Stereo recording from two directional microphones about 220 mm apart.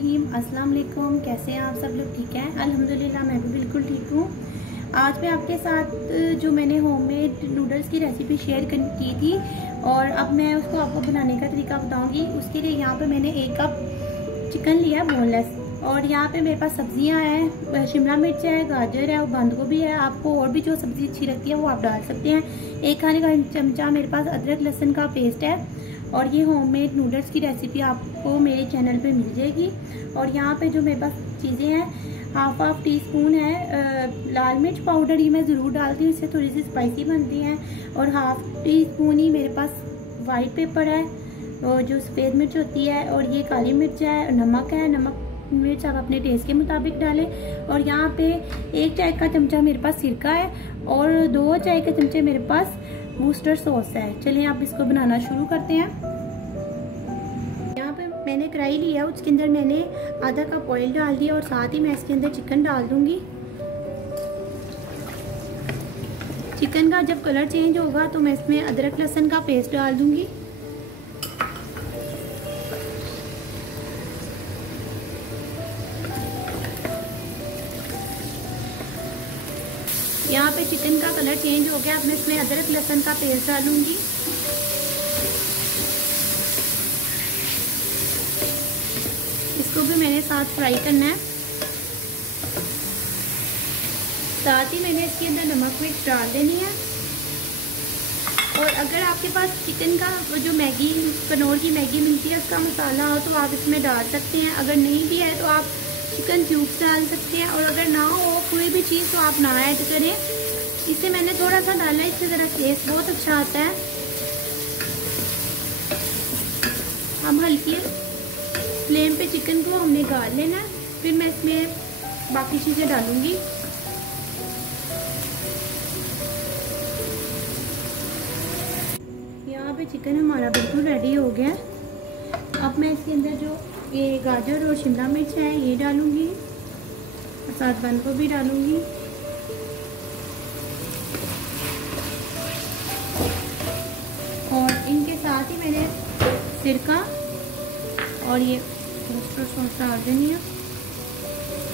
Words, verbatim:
अस्सलाम वालेकुम, कैसे हैं आप सब लोग? ठीक है, अल्हम्दुलिल्लाह मैं भी बिल्कुल ठीक हूँ। आज मैं आपके साथ जो मैंने होममेड नूडल्स की रेसिपी शेयर की थी और अब मैं उसको आपको बनाने का तरीका बताऊंगी। उसके लिए यहाँ पे मैंने एक कप चिकन लिया बोनलेस और यहाँ पे मेरे पास सब्जियाँ हैं, शिमला मिर्च है, गाजर है और बंद गोभी है। आपको और भी जो सब्जी अच्छी लगती है वो आप डाल सकते हैं। एक खाने का चमचा मेरे पास अदरक लहसुन का पेस्ट है और ये होममेड नूडल्स की रेसिपी आपको मेरे चैनल पे मिल जाएगी। और यहाँ पे जो मेरे पास चीज़ें हैं, हाफ हाफ टी स्पून है लाल मिर्च पाउडर, ये मैं ज़रूर डालती हूँ, इससे थोड़ी सी स्पाइसी बनती हैं। और हाफ टी स्पून ही मेरे पास वाइट पेपर है और जो सफ़ेद मिर्च होती है, और ये काली मिर्च है, नमक है, नमक मिर्च आप अपने टेस्ट के मुताबिक डालें। और यहाँ पे एक चाय का चमचा मेरे पास सिरका है और दो चाय के चमचे मेरे पास वूस्टर सॉस है। चलिए आप इसको बनाना शुरू करते हैं। यहाँ पे मैंने कढ़ाई लिया, उसके अंदर मैंने आधा कप ऑयल डाल दिया और साथ ही मैं इसके अंदर चिकन डाल दूंगी। चिकन का जब कलर चेंज होगा तो मैं इसमें अदरक लहसुन का पेस्ट डाल दूंगी। यहाँ पे चिकन का कलर चेंज हो गया, अब मैं इसमें अदरक लहसुन का पेस्ट डालूंगी। इसको भी मैंने साथ फ्राई करना है। साथ ही मैंने इसके अंदर नमक मिर्च डाल देनी है। और अगर आपके पास चिकन का वो जो मैगी कनौर की मैगी मिलती है उसका मसाला हो तो आप इसमें डाल सकते हैं। अगर नहीं भी है तो आप चिकन क्यूब्स डाल सकते हैं। और अगर ना हो कोई भी चीज़ तो आप ना ऐड करें। इसे मैंने थोड़ा सा डाला, इससे ज़रा टेस्ट बहुत अच्छा आता है। हम हल्की फ्लेम पे चिकन को हमने गाल लेना है, फिर मैं इसमें बाकी चीज़ें डालूंगी। यहाँ पे चिकन हमारा बिल्कुल रेडी हो गया। अब मैं इसके अंदर जो ये गाजर और शिमला मिर्च है ये डालूंगी और साथ बंद गोभी डालूंगी। और इनके साथ ही मैंने सिरका और ये वूस्टर सॉस डाल देनी है।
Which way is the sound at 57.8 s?
50° right (ahead or behind).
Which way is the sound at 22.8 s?
45° left (ahead or behind).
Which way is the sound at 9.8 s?
50° left (ahead or behind).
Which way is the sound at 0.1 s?
40° left (ahead or behind).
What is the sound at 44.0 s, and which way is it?
A woman's voice, 50° left (ahead or behind).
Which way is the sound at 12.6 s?
40° left (ahead or behind).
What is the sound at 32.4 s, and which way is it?
A woman's voice, 50° left (ahead or behind).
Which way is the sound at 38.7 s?
40° left (ahead or behind).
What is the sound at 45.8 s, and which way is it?
A woman's voice, 45° left (ahead or behind).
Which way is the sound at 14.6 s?
50° left (ahead or behind).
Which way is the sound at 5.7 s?
45° left (ahead or behind).